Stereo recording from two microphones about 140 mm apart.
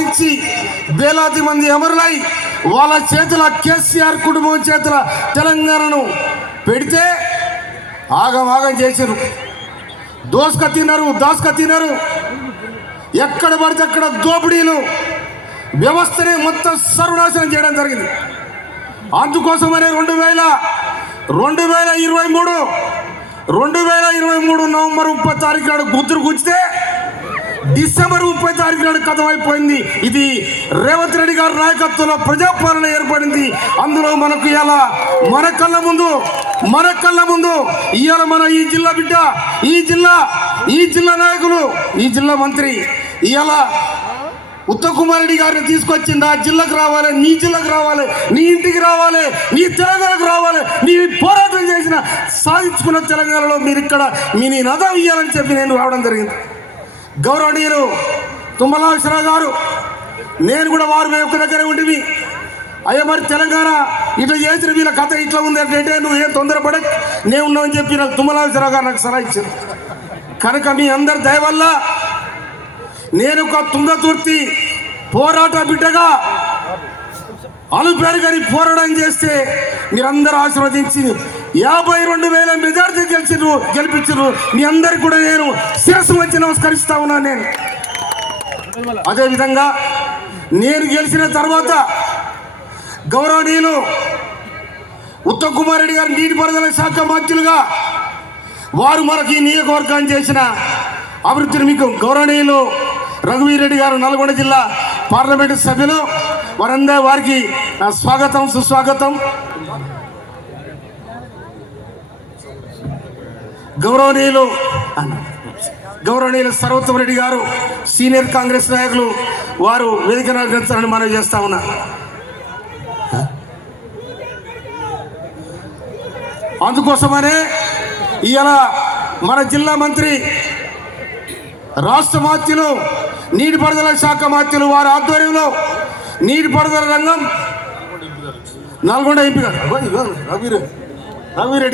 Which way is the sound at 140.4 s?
10° right (ahead or behind).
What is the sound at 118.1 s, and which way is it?
Speech, 20° left (ahead or behind).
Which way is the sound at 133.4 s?
25° left (ahead or behind).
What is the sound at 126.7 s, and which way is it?
Speech, 20° left (ahead or behind).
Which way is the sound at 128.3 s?
20° left (ahead or behind).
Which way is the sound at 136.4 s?
20° left (ahead or behind).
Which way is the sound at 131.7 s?
25° left (ahead or behind).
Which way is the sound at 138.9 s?
25° left (ahead or behind).